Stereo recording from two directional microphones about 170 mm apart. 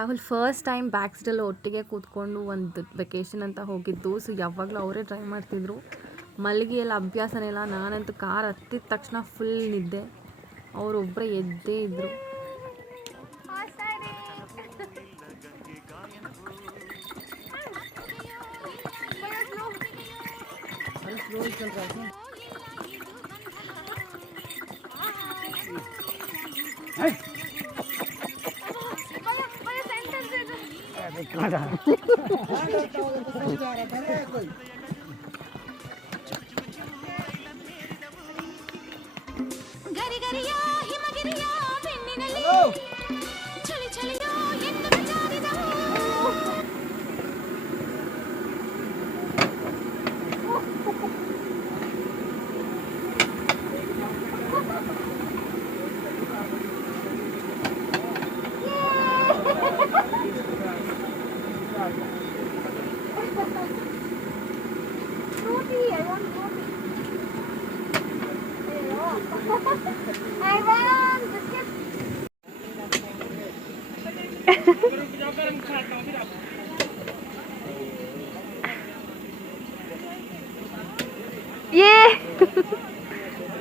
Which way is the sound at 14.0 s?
Centre (ahead or behind).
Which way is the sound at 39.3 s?
Centre (ahead or behind).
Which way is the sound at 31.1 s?
Centre (ahead or behind).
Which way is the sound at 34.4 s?
75° right (ahead or behind).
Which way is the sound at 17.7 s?
Centre (ahead or behind).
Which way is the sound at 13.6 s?
15° left (ahead or behind).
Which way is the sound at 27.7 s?
10° left (ahead or behind).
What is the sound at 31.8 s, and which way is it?
Speech, 25° left (ahead or behind).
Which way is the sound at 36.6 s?
25° right (ahead or behind).